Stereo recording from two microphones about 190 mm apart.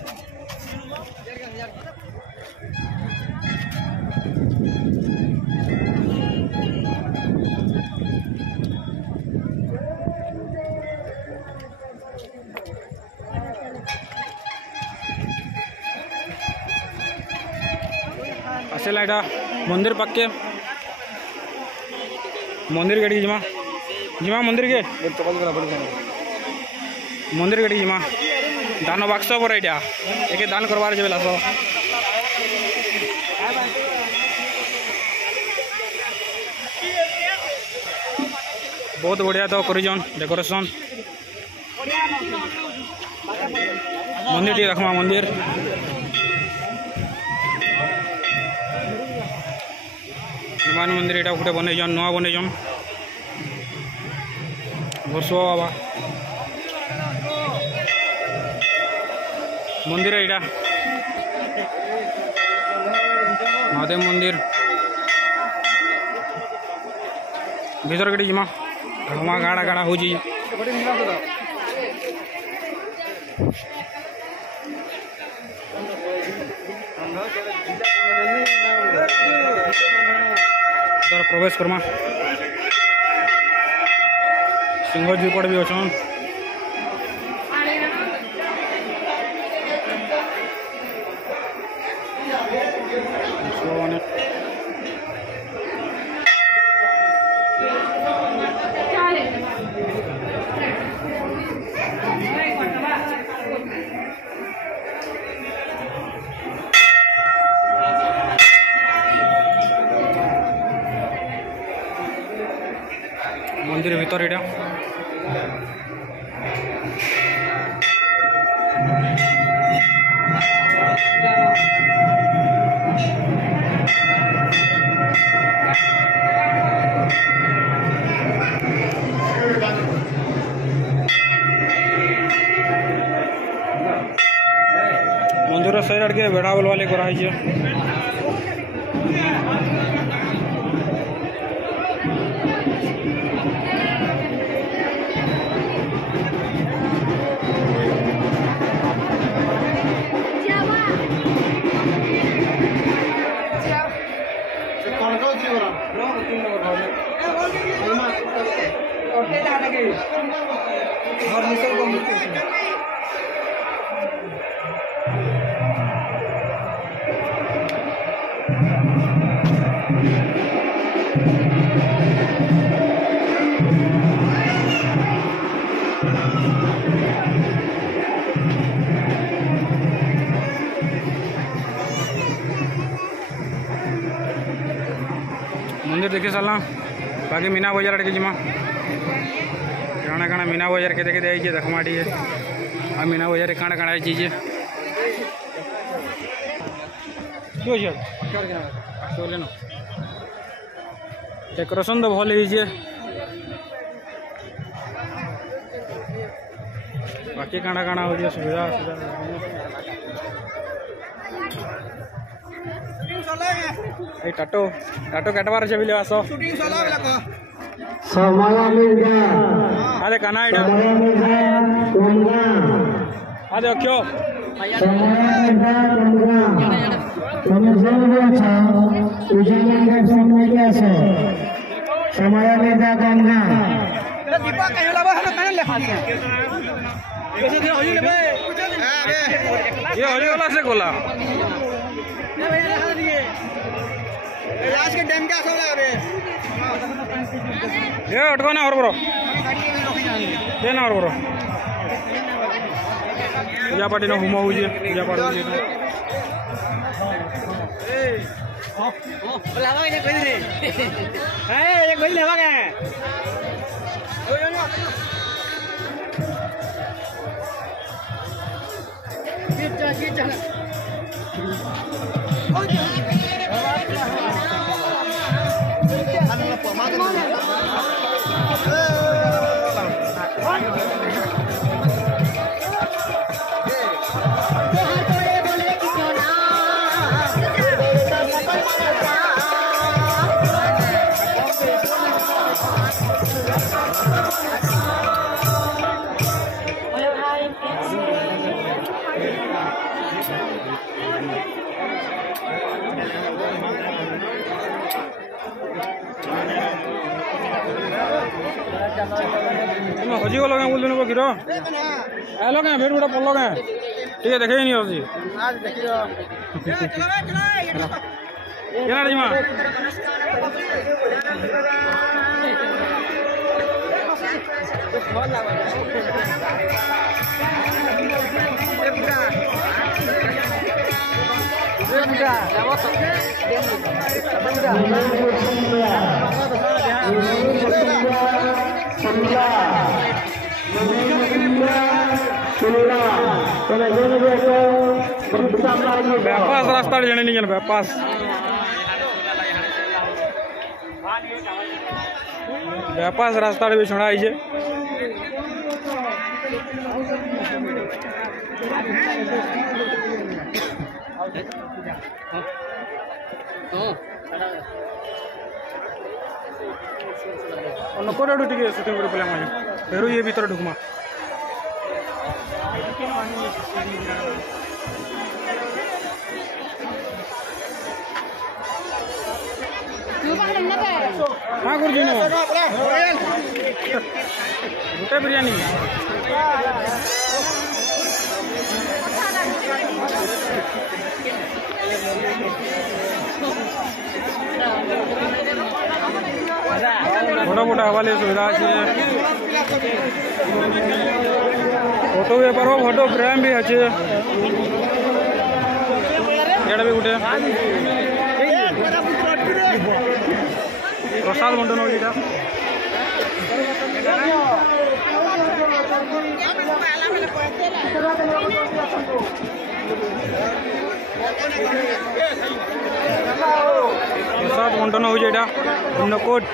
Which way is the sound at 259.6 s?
50° left (ahead or behind).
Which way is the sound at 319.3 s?
65° right (ahead or behind).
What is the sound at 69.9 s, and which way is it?
Speech, 30° left (ahead or behind).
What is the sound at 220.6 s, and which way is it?
Speech, 60° left (ahead or behind).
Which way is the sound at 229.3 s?
55° right (ahead or behind).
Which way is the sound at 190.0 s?
5° right (ahead or behind).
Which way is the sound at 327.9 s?
55° right (ahead or behind).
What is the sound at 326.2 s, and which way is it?
Speech, 65° right (ahead or behind).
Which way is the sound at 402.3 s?
10° right (ahead or behind).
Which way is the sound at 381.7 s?
25° right (ahead or behind).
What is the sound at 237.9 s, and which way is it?
A man's voice, 35° right (ahead or behind).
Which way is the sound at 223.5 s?
30° left (ahead or behind).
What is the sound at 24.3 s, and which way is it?
Speech, 5° right (ahead or behind).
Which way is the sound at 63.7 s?
10° left (ahead or behind).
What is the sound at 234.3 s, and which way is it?
Speech, 10° right (ahead or behind).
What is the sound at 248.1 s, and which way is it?
A man's voice, 15° left (ahead or behind).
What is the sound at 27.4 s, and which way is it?
A man's voice, 20° left (ahead or behind).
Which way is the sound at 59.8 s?
5° left (ahead or behind).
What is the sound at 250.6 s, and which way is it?
A man's voice, 10° left (ahead or behind).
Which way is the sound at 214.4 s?
20° left (ahead or behind).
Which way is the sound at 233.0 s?
80° right.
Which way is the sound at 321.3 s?
65° right (ahead or behind).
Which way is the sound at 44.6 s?
5° left (ahead or behind).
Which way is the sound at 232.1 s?
50° right (ahead or behind).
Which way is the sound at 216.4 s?
60° left (ahead or behind).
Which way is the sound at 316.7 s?
65° left (ahead or behind).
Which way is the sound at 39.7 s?
Centre (ahead or behind).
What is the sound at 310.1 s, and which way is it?
A man's voice, 5° right (ahead or behind).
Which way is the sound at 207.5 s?
10° left (ahead or behind).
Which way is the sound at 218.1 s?
10° left (ahead or behind).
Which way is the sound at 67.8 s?
5° left (ahead or behind).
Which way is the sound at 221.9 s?
45° left (ahead or behind).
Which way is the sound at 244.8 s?
75° left (ahead or behind).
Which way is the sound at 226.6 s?
50° right (ahead or behind).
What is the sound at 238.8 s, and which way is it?
Speech, 50° right (ahead or behind).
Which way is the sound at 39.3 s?
10° left (ahead or behind).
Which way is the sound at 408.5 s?
40° right (ahead or behind).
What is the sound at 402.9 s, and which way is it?
Speech, 10° right (ahead or behind).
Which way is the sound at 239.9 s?
Centre (ahead or behind).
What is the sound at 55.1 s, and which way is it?
Speech, 5° right (ahead or behind).